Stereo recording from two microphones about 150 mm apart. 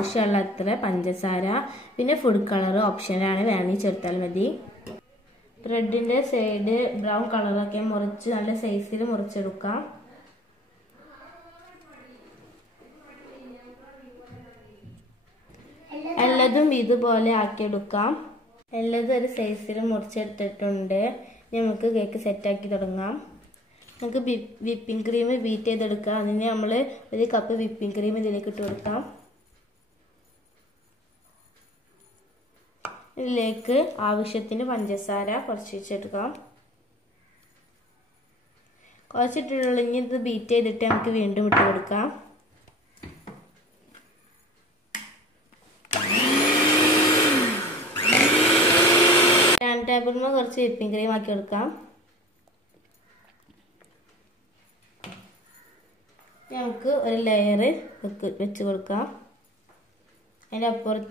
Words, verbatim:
ആവശ്യമുള്ള അത്ര പഞ്ചസാര, പിന്നെ ഫുഡ് കളർ ഓപ്ഷനിലാണ്, വേണമെങ്കിൽ ചേർത്താൽ മതി. ബ്രെഡിൻ്റെ സൈഡ് ബ്രൗൺ കളറൊക്കെ മുറിച്ച് നല്ല സൈസിൽ മുറിച്ചെടുക്കാം. എല്ലാതും ഇതുപോലെ ആക്കിയെടുക്കാം. എല്ലാതും ഒരു സൈസിൽ മുറിച്ചെടുത്തിട്ടുണ്ട്. നമുക്ക് കേക്ക് സെറ്റാക്കി തുടങ്ങാം. നമുക്ക് വിപ്പിംഗ് ക്രീം ബീറ്റ് ചെയ്തെടുക്കാം. അതിന് നമ്മൾ ഒരു കപ്പ് വിപ്പിംഗ് ക്രീം ഇതിലേക്ക് ഇട്ട് കൊടുക്കാം. ഇതിലേക്ക് ആവശ്യത്തിന് പഞ്ചസാര കുറച്ച് വെച്ചെടുക്കാം. കുറച്ചിട്ടുള്ള ഇത് ബീറ്റ് ചെയ്തിട്ട് നമുക്ക് വീണ്ടും ഇട്ട് കൊടുക്കാം. ടേൺ ടേബിളിൽ കുറച്ച് വിപ്പിംഗ് ക്രീം ആക്കി കൊടുക്കാം. നമുക്ക് ഒരു ലെയർ വെച്ച് കൊടുക്കാം. അതിൻ്റെ അപ്പുറത്ത്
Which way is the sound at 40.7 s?
50° left (ahead or behind).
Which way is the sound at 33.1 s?
50° left (ahead or behind).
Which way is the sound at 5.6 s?
50° left (ahead or behind).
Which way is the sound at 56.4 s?
65° left (ahead or behind).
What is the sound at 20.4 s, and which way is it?
A woman's voice, 50° left (ahead or behind).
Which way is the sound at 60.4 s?
60° left (ahead or behind).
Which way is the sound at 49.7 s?
55° left (ahead or behind).